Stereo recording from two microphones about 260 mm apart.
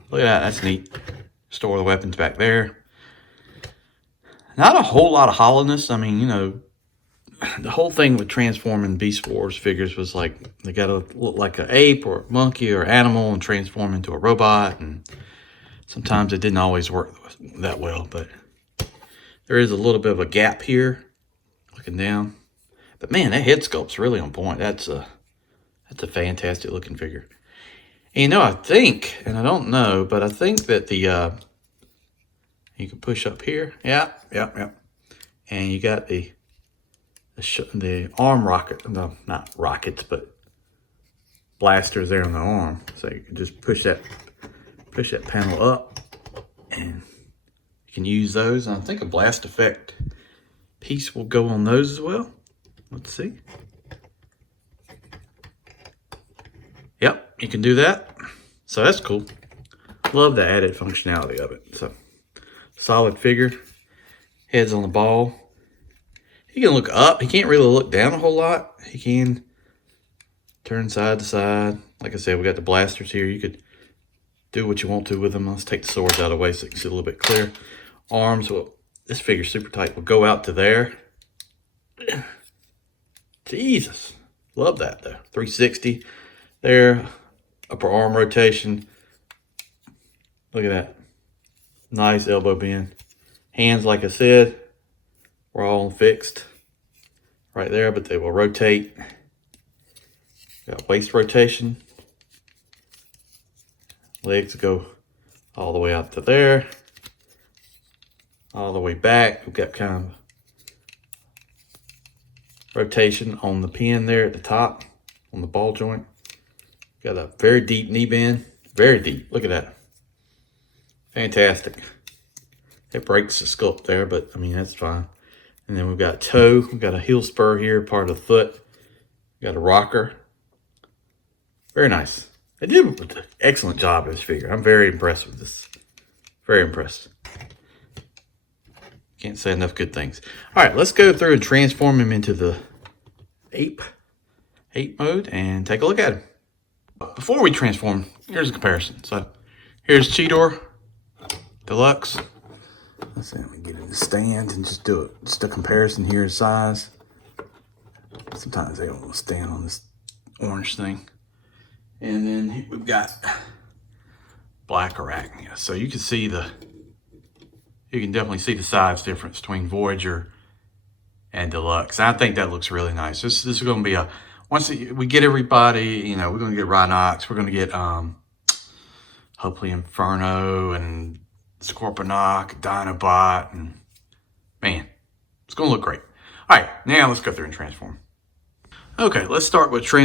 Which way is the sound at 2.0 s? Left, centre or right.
Centre.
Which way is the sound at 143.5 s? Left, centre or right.
Centre.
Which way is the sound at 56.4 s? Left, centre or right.
Centre.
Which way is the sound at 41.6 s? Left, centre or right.
Centre.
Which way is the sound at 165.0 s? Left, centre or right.
Centre.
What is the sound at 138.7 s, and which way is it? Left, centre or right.
Speech, centre.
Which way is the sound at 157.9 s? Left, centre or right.
Centre.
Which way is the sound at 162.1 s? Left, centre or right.
Right.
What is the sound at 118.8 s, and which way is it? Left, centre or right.
Speech, centre.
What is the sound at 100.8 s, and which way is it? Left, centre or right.
Speech, centre.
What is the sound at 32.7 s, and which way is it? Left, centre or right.
Speech, centre.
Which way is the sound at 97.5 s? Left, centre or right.
Centre.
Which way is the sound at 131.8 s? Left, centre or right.
Centre.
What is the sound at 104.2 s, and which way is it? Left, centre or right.
Speech, centre.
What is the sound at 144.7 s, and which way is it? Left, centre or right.
Speech, centre.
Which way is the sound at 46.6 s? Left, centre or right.
Centre.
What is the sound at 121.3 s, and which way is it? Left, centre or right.
Speech, centre.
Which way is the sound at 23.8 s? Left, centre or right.
Centre.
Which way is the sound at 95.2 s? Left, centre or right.
Centre.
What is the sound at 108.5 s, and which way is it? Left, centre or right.
Speech, centre.